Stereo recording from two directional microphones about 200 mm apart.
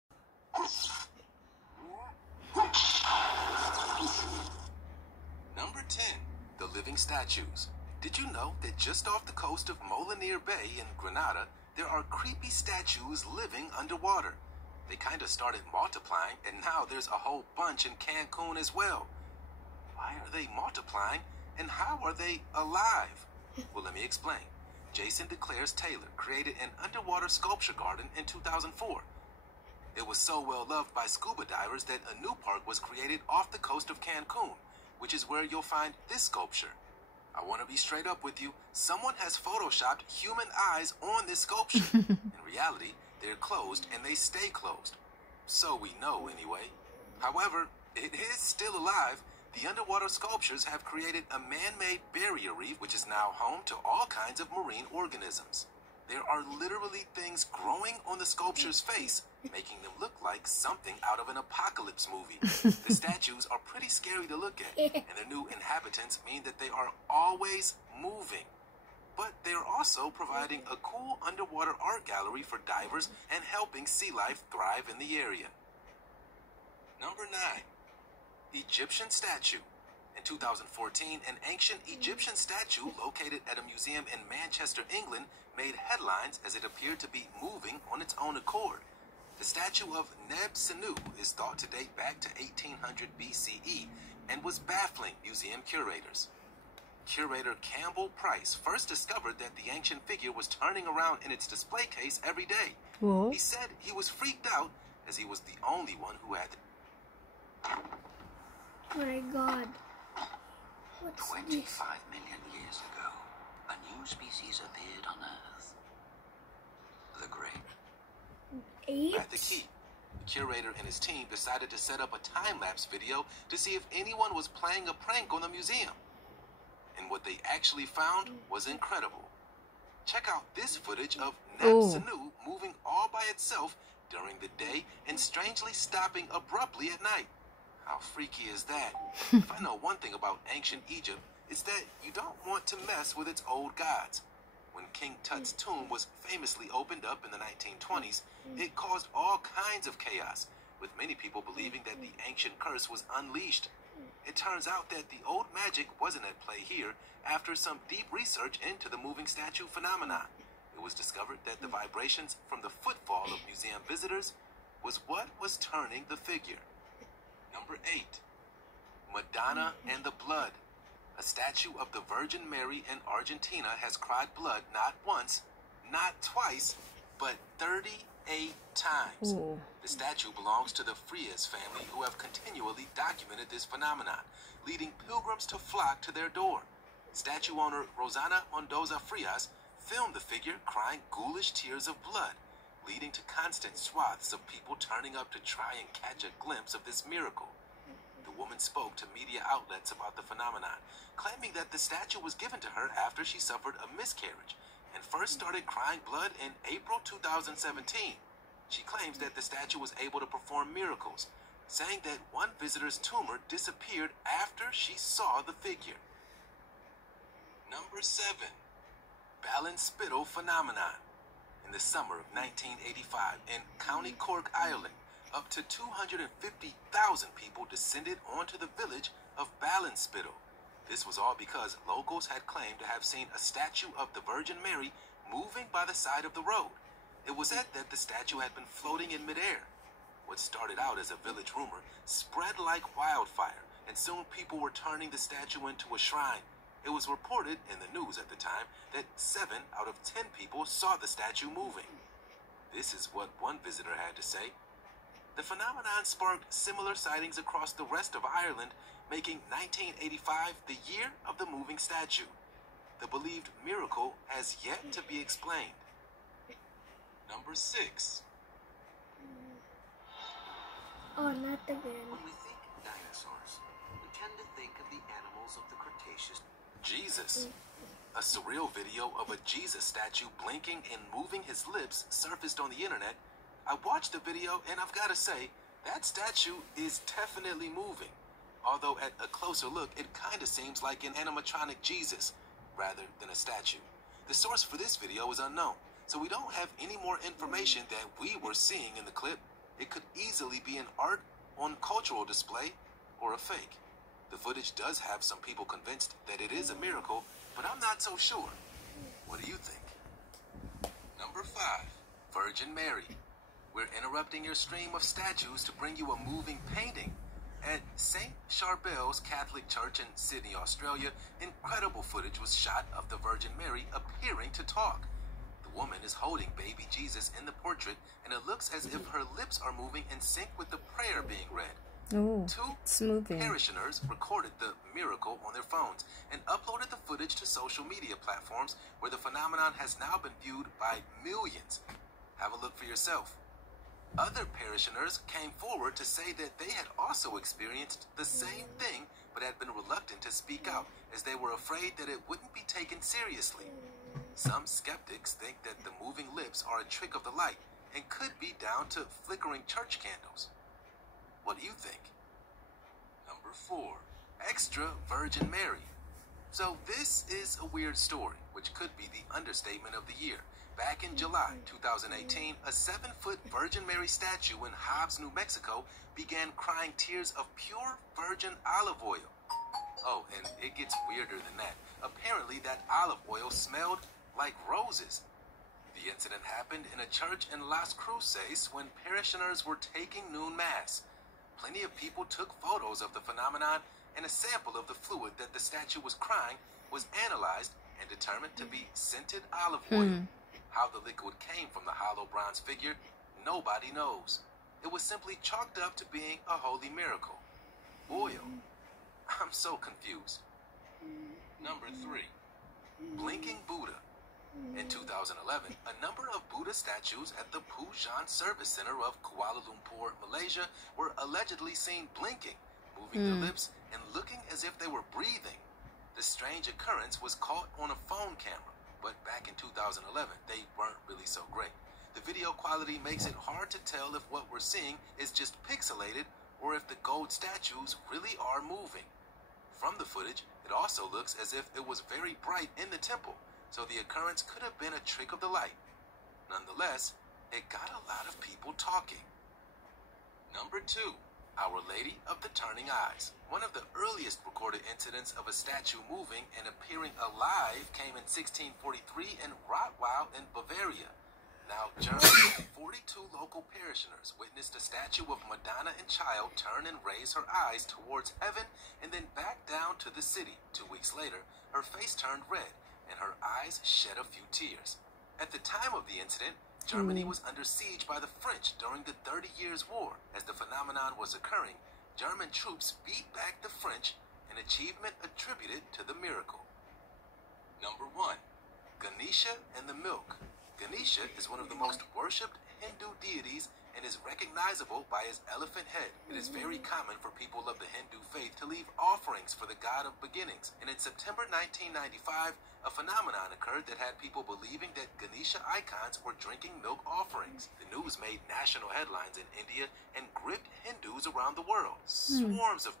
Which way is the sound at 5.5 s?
15° left (ahead or behind).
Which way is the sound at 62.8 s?
10° left (ahead or behind).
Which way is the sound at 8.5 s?
15° left (ahead or behind).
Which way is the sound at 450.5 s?
15° left (ahead or behind).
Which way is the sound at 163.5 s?
10° left (ahead or behind).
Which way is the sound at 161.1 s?
10° left (ahead or behind).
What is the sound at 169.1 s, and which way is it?
Speech, 10° left (ahead or behind).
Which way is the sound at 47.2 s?
15° left (ahead or behind).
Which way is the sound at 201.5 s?
15° right (ahead or behind).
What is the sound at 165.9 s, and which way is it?
Speech, 10° left (ahead or behind).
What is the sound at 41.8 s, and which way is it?
Speech, 10° right (ahead or behind).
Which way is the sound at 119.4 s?
15° left (ahead or behind).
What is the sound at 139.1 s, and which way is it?
Speech, 5° right (ahead or behind).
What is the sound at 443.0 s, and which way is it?
Speech, 15° left (ahead or behind).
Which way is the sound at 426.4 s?
15° left (ahead or behind).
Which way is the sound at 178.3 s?
Centre (ahead or behind).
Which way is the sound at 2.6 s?
5° left (ahead or behind).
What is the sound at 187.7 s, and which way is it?
Speech, 15° right (ahead or behind).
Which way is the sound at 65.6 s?
15° left (ahead or behind).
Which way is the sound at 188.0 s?
Centre (ahead or behind).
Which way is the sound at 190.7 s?
15° right (ahead or behind).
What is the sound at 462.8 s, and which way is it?
Speech, 15° left (ahead or behind).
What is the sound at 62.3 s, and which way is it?
Speech, 15° right (ahead or behind).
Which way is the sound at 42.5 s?
15° left (ahead or behind).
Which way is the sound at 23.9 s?
15° left (ahead or behind).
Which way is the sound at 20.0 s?
15° left (ahead or behind).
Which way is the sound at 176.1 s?
10° left (ahead or behind).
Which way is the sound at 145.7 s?
Centre (ahead or behind).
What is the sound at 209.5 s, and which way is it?
Speech, 15° right (ahead or behind).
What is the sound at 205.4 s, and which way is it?
Speech, 15° right (ahead or behind).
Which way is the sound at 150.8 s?
10° left (ahead or behind).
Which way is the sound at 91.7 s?
15° left (ahead or behind).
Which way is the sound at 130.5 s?
15° left (ahead or behind).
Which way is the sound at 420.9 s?
15° left (ahead or behind).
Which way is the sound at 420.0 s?
15° left (ahead or behind).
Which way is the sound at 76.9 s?
15° left (ahead or behind).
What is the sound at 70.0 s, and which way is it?
Speech, 15° left (ahead or behind).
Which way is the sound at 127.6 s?
15° left (ahead or behind).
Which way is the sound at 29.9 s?
15° left (ahead or behind).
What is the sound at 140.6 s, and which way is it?
Speech, 15° left (ahead or behind).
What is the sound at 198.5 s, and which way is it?
Speech, 15° right (ahead or behind).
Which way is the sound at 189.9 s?
Centre (ahead or behind).